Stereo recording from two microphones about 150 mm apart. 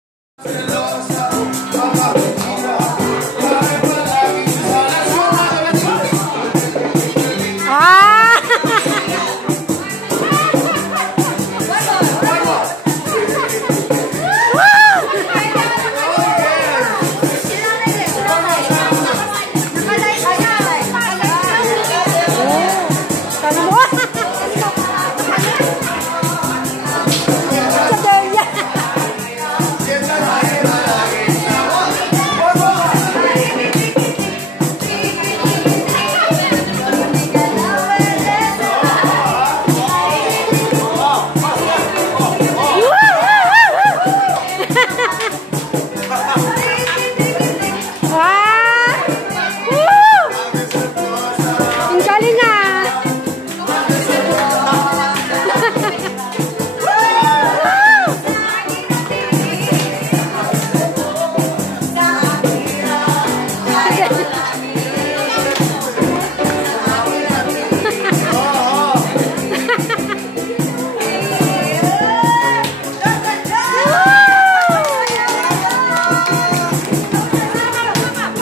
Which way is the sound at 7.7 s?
10° left (ahead or behind).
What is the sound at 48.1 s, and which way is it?
Music, 5° right (ahead or behind).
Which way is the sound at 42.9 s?
5° right (ahead or behind).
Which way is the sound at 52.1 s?
5° right (ahead or behind).